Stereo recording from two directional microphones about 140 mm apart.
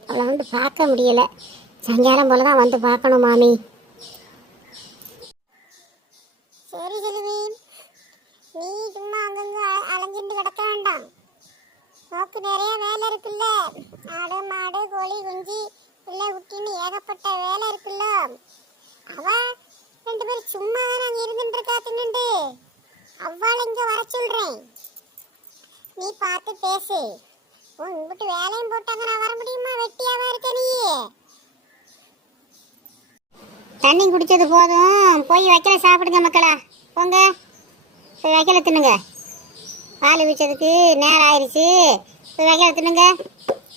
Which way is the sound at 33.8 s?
60° right (ahead or behind).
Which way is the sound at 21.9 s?
30° right (ahead or behind).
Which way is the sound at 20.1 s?
30° right (ahead or behind).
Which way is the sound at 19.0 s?
30° right (ahead or behind).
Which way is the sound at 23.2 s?
30° right (ahead or behind).